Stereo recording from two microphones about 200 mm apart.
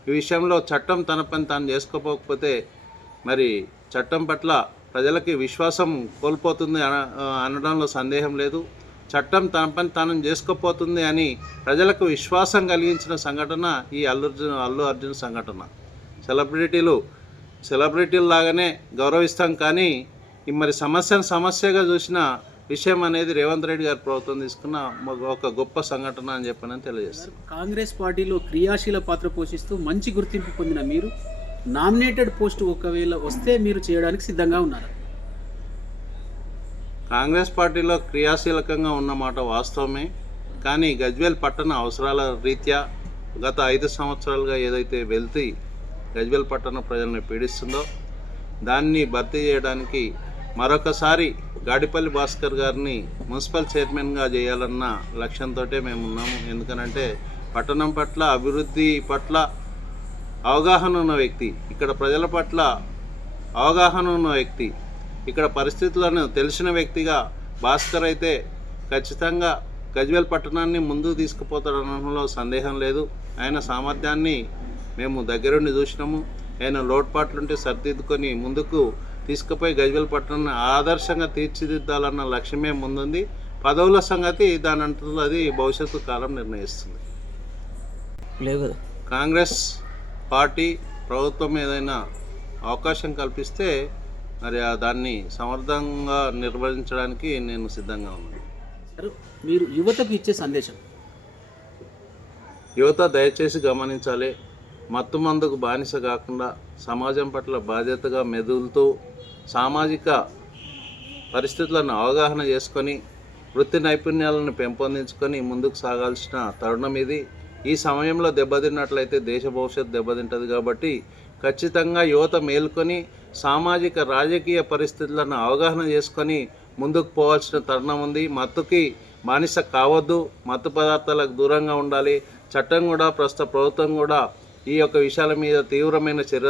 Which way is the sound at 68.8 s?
Centre (ahead or behind).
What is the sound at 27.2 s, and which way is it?
Speech, 15° right (ahead or behind).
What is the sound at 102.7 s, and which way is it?
A man's voice, 10° left (ahead or behind).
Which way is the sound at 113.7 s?
Centre (ahead or behind).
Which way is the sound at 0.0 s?
Centre (ahead or behind).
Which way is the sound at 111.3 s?
Centre (ahead or behind).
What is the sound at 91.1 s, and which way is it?
A man's voice, centre (ahead or behind).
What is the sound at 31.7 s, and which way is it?
Speech, 15° right (ahead or behind).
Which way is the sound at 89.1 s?
Centre (ahead or behind).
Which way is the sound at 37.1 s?
10° left (ahead or behind).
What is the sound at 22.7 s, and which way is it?
Speech, centre (ahead or behind).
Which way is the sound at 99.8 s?
10° right (ahead or behind).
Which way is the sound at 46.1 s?
Centre (ahead or behind).